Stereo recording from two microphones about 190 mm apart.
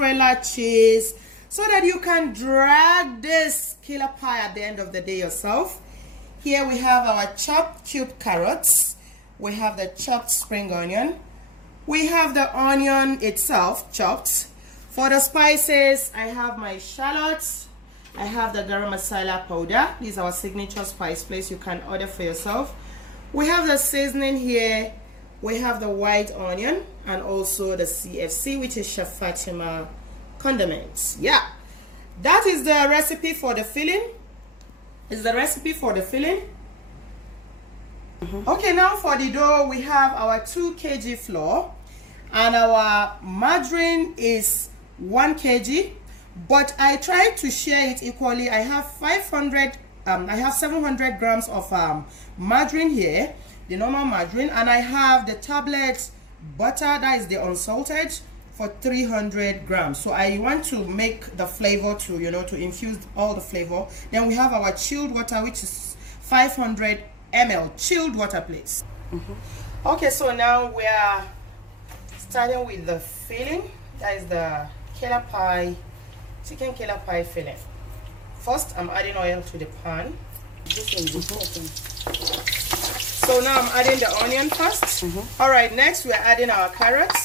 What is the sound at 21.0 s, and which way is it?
A woman's voice, 25° right (ahead or behind).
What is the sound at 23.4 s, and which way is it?
A woman's voice, 60° right (ahead or behind).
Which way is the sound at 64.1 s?
65° right (ahead or behind).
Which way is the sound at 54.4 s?
70° right (ahead or behind).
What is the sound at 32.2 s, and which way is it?
A woman's voice, 50° right (ahead or behind).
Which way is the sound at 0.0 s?
50° right (ahead or behind).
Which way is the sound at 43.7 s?
65° right (ahead or behind).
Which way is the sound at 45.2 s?
65° right (ahead or behind).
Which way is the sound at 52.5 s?
65° right (ahead or behind).